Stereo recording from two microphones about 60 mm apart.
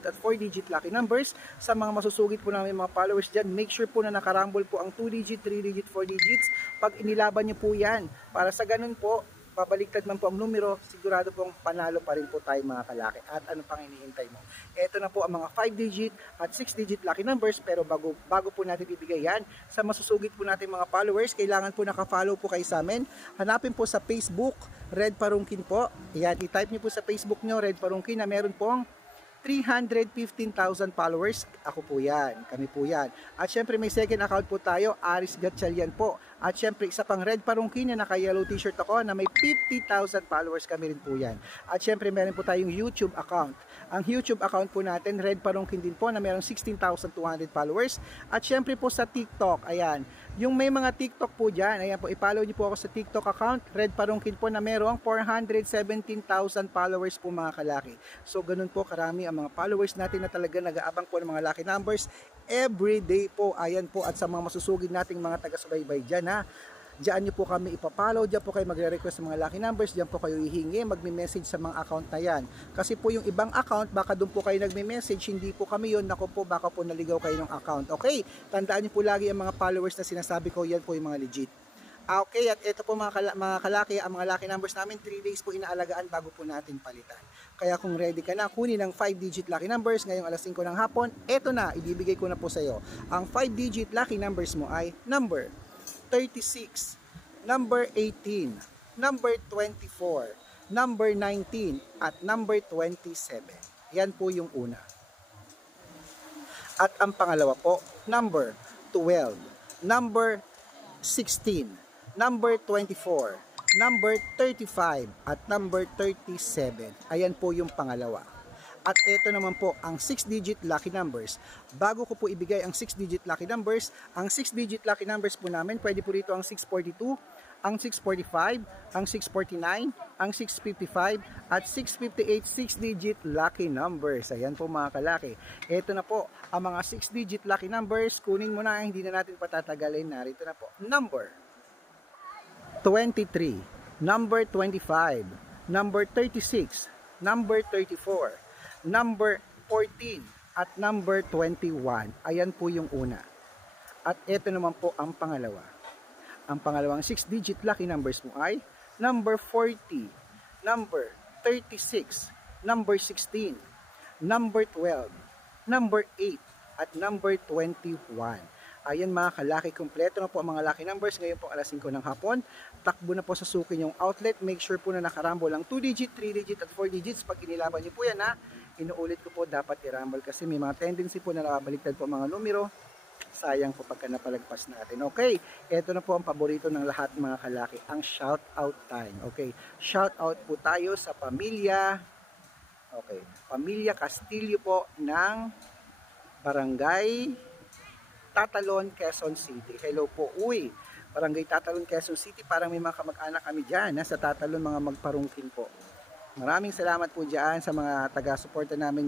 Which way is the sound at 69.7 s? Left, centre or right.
Centre.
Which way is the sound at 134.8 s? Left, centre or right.
Right.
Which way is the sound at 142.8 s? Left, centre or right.
Right.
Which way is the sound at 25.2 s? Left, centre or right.
Centre.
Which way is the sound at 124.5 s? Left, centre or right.
Right.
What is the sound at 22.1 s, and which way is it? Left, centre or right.
Speech, centre.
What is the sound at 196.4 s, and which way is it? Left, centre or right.
Speech, centre.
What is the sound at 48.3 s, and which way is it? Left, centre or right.
Speech, right.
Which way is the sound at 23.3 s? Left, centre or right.
Centre.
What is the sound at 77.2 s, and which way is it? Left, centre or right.
Speech, centre.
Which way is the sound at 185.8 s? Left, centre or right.
Right.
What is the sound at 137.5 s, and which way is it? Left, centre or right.
Speech, centre.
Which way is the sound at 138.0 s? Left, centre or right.
Right.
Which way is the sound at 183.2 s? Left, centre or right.
Right.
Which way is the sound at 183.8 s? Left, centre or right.
Centre.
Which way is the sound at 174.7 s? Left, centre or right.
Centre.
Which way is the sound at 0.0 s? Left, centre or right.
Right.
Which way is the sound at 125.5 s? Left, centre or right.
Right.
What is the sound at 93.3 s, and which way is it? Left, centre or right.
A man's voice, centre.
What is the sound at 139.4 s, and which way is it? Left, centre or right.
Speech, right.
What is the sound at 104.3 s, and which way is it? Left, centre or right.
Speech, centre.